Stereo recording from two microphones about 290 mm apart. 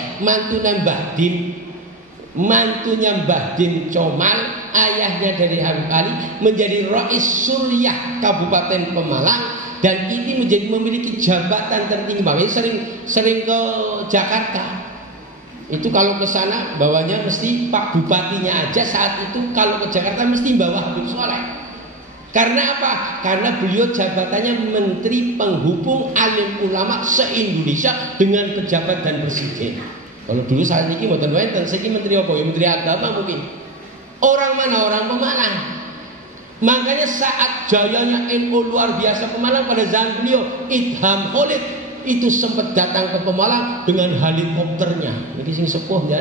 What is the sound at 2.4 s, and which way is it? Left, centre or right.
A man's voice, right.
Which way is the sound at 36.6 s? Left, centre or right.
Right.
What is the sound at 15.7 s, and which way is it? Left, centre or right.
A man's voice, right.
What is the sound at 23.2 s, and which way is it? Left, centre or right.
A man's voice, right.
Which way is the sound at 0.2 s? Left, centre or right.
Right.